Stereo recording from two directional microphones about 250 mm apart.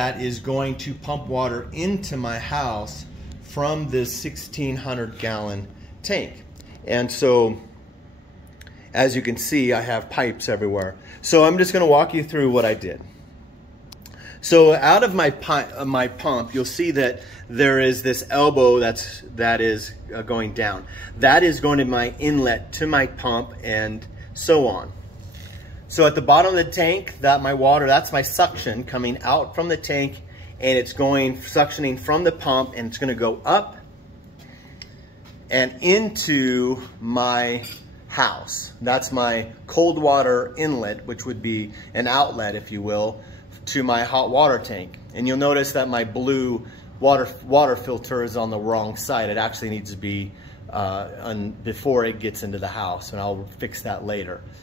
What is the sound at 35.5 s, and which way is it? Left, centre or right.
Speech, centre.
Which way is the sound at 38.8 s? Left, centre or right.
Centre.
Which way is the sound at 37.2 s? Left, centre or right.
Centre.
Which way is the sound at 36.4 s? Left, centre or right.
Centre.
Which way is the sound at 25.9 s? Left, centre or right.
Centre.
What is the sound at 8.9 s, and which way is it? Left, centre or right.
Speech, centre.